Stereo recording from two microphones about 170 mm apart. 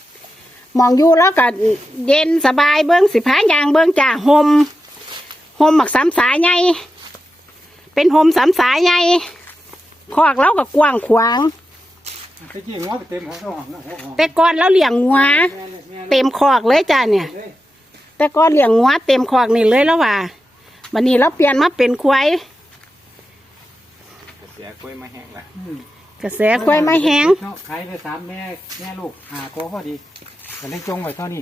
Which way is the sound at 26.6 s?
15° left (ahead or behind).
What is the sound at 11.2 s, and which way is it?
Speech, 25° left (ahead or behind).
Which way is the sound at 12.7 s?
20° right (ahead or behind).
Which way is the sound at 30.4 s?
15° left (ahead or behind).